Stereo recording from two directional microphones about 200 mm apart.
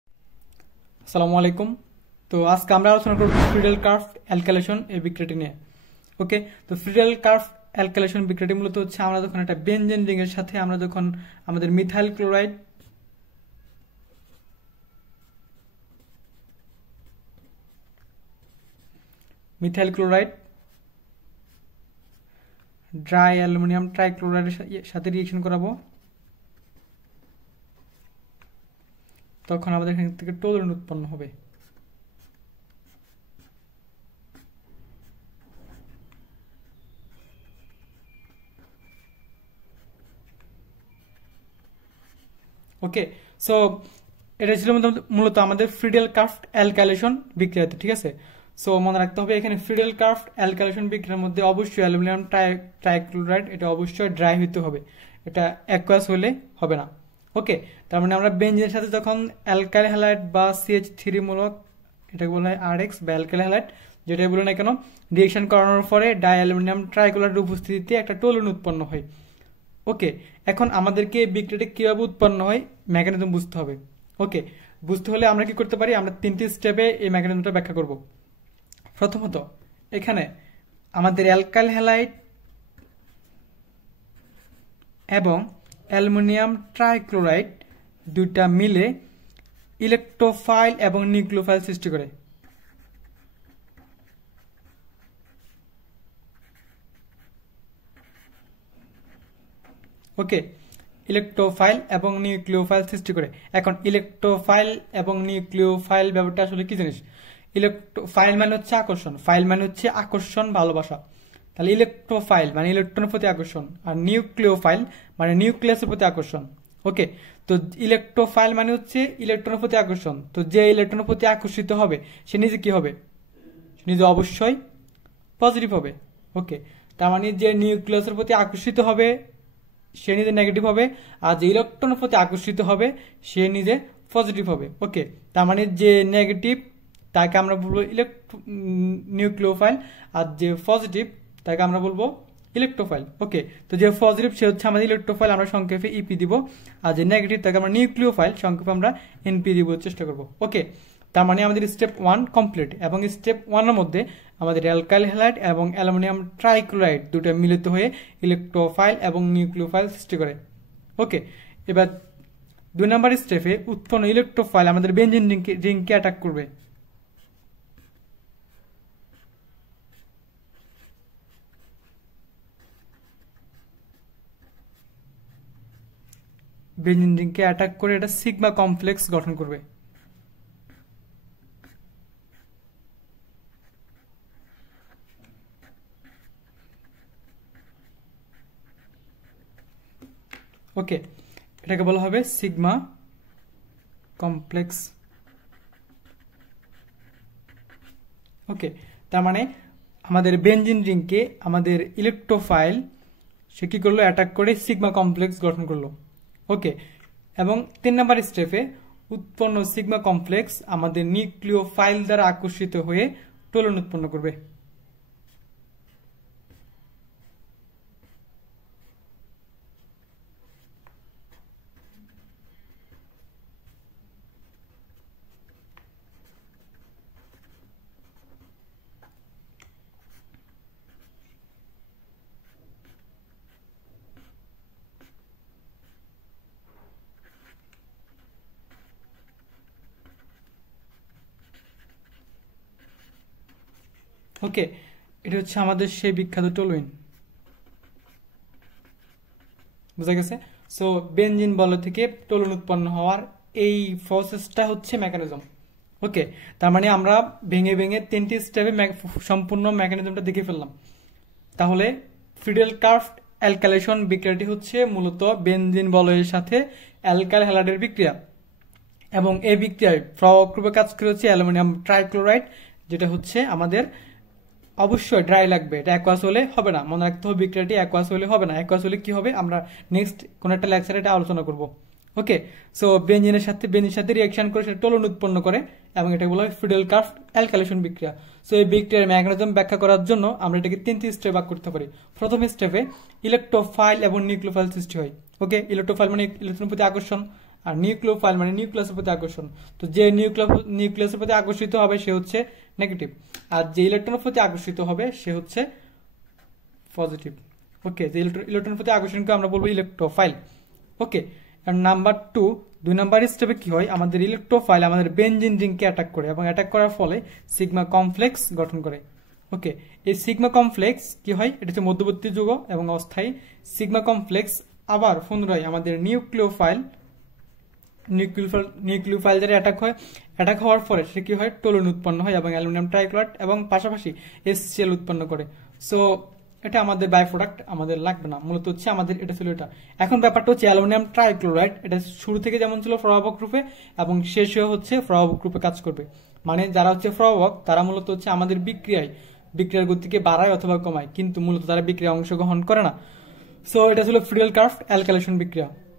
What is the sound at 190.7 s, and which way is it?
Speech, 40° right (ahead or behind).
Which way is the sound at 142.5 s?
40° right (ahead or behind).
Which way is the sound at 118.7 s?
35° right (ahead or behind).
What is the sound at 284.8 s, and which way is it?
Speech, 35° right (ahead or behind).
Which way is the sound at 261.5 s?
40° right (ahead or behind).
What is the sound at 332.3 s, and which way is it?
Speech, 40° right (ahead or behind).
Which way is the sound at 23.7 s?
50° right (ahead or behind).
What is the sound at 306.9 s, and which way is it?
Speech, 40° right (ahead or behind).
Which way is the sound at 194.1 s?
50° right (ahead or behind).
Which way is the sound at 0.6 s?
35° right (ahead or behind).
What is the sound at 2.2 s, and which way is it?
A woman's voice, 45° right (ahead or behind).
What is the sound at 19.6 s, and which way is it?
A woman's voice, 45° right (ahead or behind).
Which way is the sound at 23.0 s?
50° right (ahead or behind).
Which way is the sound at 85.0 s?
50° right (ahead or behind).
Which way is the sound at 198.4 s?
40° right (ahead or behind).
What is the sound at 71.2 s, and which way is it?
Speech, 30° right (ahead or behind).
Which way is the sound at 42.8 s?
35° right (ahead or behind).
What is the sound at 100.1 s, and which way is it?
Speech, 40° right (ahead or behind).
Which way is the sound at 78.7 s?
45° right (ahead or behind).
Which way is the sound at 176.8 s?
45° right (ahead or behind).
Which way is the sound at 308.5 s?
35° right (ahead or behind).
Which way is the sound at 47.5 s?
35° right (ahead or behind).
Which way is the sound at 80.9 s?
50° right (ahead or behind).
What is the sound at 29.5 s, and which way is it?
Speech, 45° right (ahead or behind).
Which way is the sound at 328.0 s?
45° right (ahead or behind).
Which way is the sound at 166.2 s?
55° right (ahead or behind).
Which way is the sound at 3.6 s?
35° right (ahead or behind).